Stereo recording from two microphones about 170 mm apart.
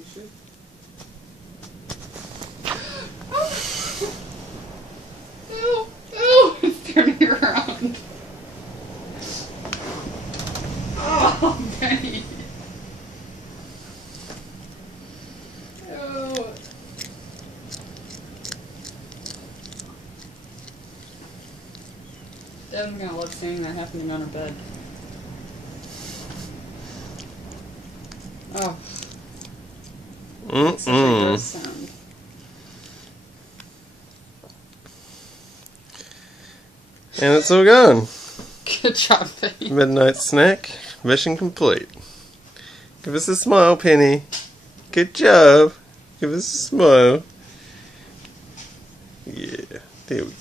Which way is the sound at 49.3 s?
Centre (ahead or behind).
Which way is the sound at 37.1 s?
5° left (ahead or behind).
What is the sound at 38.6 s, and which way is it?
Speech, 30° left (ahead or behind).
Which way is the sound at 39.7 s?
5° left (ahead or behind).